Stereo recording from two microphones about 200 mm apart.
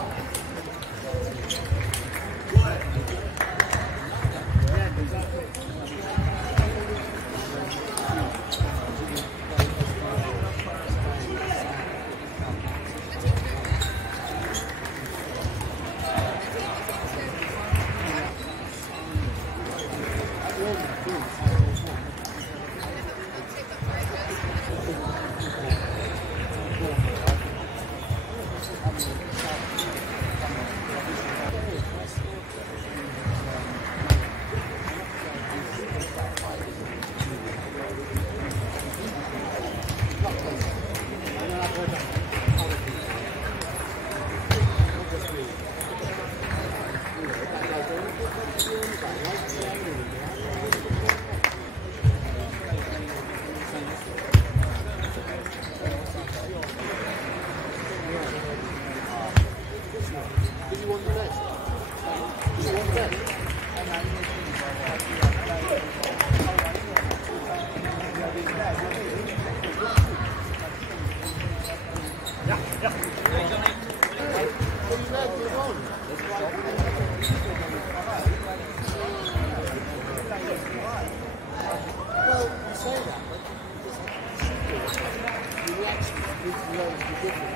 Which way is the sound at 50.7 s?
40° left (ahead or behind).